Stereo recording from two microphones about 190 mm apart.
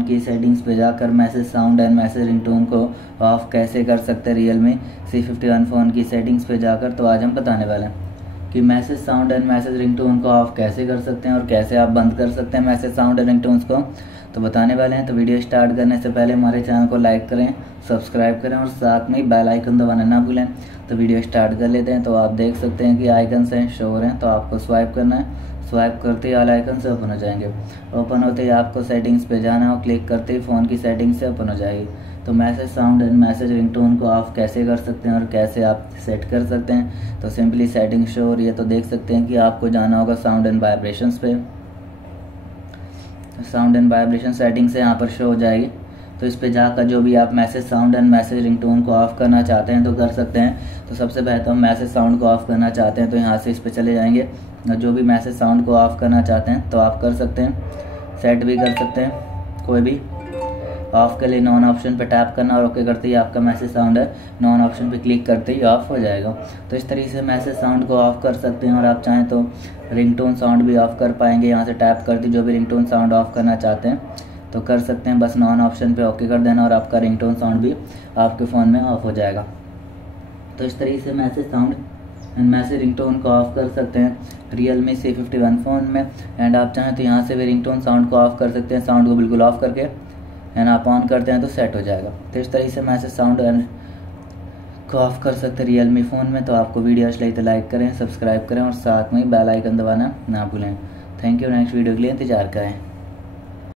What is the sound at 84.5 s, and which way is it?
Speech, 60° right (ahead or behind).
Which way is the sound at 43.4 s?
55° right (ahead or behind).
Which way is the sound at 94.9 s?
55° right (ahead or behind).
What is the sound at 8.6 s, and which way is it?
Speech, 60° right (ahead or behind).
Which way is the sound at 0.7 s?
55° right (ahead or behind).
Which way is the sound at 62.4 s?
55° right (ahead or behind).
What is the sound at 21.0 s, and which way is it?
Speech, 55° right (ahead or behind).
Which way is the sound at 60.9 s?
55° right (ahead or behind).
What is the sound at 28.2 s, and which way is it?
Speech, 55° right (ahead or behind).